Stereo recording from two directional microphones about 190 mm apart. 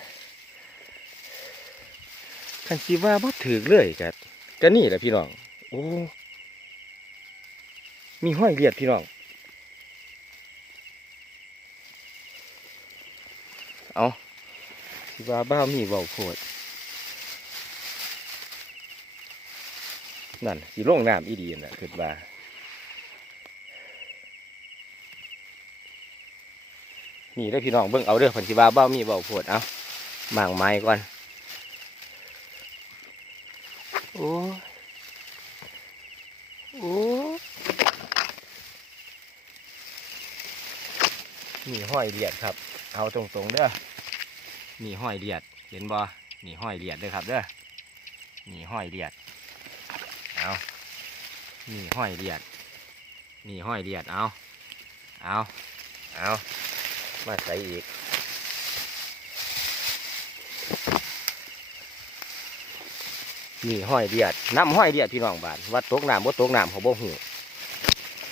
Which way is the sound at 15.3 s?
15° left (ahead or behind).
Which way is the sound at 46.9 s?
10° right (ahead or behind).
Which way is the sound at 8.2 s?
10° right (ahead or behind).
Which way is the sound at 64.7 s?
15° left (ahead or behind).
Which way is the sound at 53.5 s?
Centre (ahead or behind).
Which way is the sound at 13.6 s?
5° left (ahead or behind).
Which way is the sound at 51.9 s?
20° right (ahead or behind).